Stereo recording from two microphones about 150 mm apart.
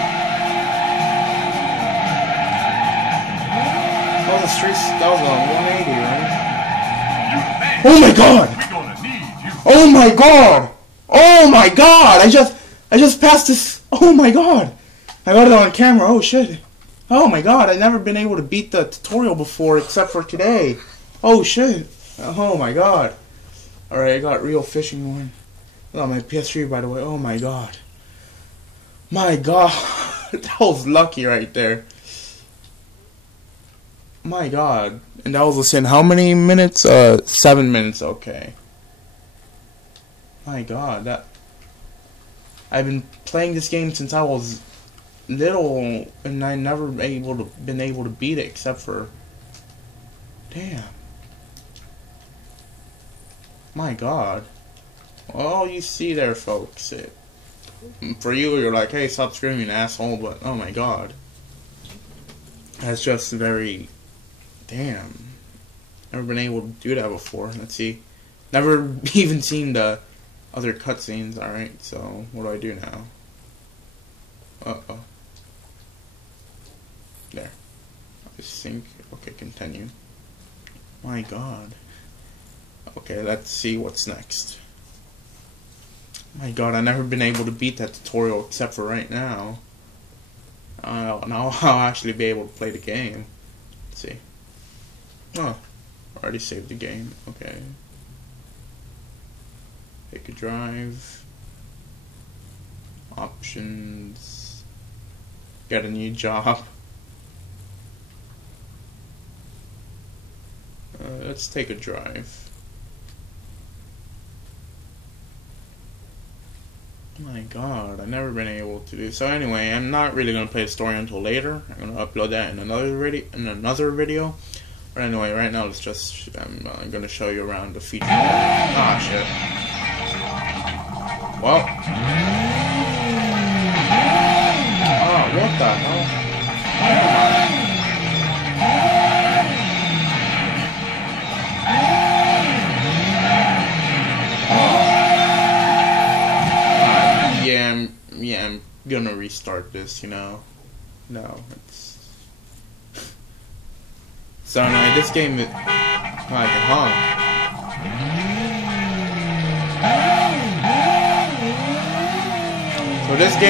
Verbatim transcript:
That was a street. That was a one eighty, right? Oh my god! Oh my god! Oh my god! I just, I just passed this. Oh my god! I got it on camera. Oh shit! Oh my god! I've never been able to beat the tutorial before, except for today. Oh shit! Oh my god! All right, I got real fishing one. Oh, my P S three, by the way. Oh my god! My god! That was lucky right there. My god! And that was within how many minutes? Uh, seven minutes. Okay. My god, that I've been playing this game since I was little, and I never been able to been able to beat it except for. Damn. My god. All you see there, folks. It, for you, you're like, hey, stop screaming, asshole. But oh my god, that's just very. Damn. Never been able to do that before. Let's see. Never even seen the other cutscenes. Alright, so what do I do now? Uh-oh. There. I think. Okay, continue. My god. Okay, let's see what's next. My god, I've never been able to beat that tutorial except for right now. Uh, now I'll actually be able to play the game. Let's see. Oh, already saved the game. Okay. Pick a drive. Options. Get a new job. Uh, let's take a drive. My god, I've never been able to do so. Anyway, I'm not really gonna play the story until later. I'm gonna upload that in another video. In another video. But anyway, right now let's just. I'm uh, gonna show you around the feature. Ah shit. Well. Oh, what the hell? Uh, yeah, I'm, yeah, I'm gonna restart this, you know. No, it's. So anyway, this game is like a honk. So this game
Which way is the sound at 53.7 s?
50° left (ahead or behind).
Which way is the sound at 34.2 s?
50° left (ahead or behind).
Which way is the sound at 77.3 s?
55° left (ahead or behind).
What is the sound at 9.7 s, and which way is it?
Speech, 45° left (ahead or behind).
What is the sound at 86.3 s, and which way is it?
Speech, 50° left (ahead or behind).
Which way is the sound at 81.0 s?
50° left (ahead or behind).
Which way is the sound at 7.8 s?
50° left (ahead or behind).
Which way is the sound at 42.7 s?
50° left (ahead or behind).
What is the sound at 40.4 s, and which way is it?
Speech, 50° left (ahead or behind).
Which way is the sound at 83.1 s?
50° left (ahead or behind).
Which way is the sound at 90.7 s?
55° left (ahead or behind).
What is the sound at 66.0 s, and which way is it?
Speech, 55° left (ahead or behind).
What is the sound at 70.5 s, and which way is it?
Speech, 50° left (ahead or behind).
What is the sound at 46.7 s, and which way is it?
Speech, 50° left (ahead or behind).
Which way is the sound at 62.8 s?
50° left (ahead or behind).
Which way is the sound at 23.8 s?
55° left (ahead or behind).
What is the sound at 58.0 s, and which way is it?
Speech, 50° left (ahead or behind).